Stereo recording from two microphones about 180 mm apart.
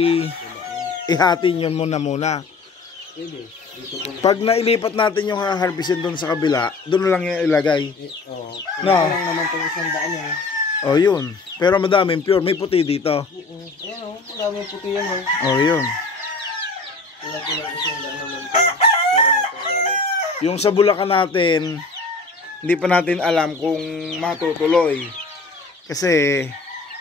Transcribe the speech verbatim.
ihati yun muna muna. Pag nailipat natin yung haharbisin doon sa kabila, doon lang yung ilagay. Eh, oo. No. Lang naman itong isang daan eh. Oh, yun. Pero madaming pure. May puti dito. Oo. Ayan o. Madaming puti yan o. Oh, yun. Pula-pula isang daan naman ito. Yung sa Bulacan natin, hindi pa natin alam kung matutuloy. Kasi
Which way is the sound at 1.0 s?
20° left (ahead or behind).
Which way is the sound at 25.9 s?
20° left (ahead or behind).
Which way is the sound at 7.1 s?
5° left (ahead or behind).